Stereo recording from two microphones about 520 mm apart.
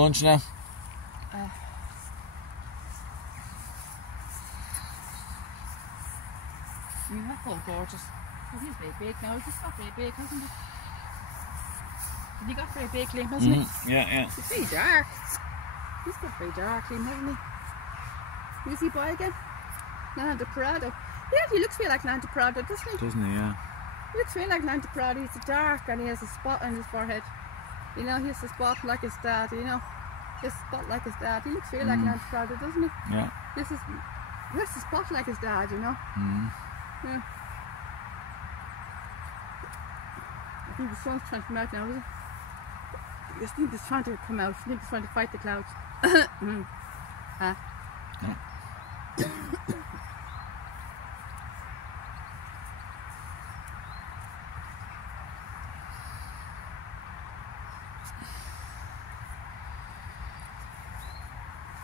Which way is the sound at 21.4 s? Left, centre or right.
Centre.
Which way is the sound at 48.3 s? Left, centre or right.
Right.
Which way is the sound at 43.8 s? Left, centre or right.
Right.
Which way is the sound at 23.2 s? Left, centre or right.
Right.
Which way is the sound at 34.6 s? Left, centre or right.
Right.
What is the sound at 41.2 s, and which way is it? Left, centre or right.
Speech, right.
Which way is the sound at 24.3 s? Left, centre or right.
Centre.